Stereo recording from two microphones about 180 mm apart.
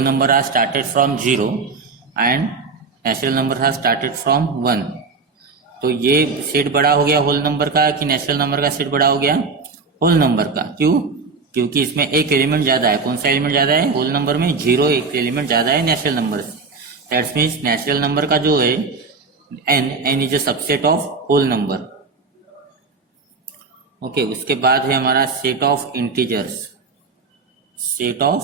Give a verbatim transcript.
number are started from zero and natural number has started from one. तो ये set बड़ा हो गया होल नंबर का कि नेचुरल नंबर का सेट बड़ा हो गया होल नंबर का. क्यों? क्योंकि इसमें एक एलिमेंट ज्यादा है. कौन सा एलिमेंट ज्यादा है? होल नंबर में जीरो एक एलिमेंट ज्यादा है नेचुरल नंबर से. दैट्स मीन्स नेचुरल नंबर का जो है n n is a subset of whole number. Okay, उसके बाद है हमारा set of integers. Set of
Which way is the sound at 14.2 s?
55° right (ahead or behind).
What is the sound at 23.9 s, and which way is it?
A man's voice, 60° right (ahead or behind).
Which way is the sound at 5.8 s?
60° right (ahead or behind).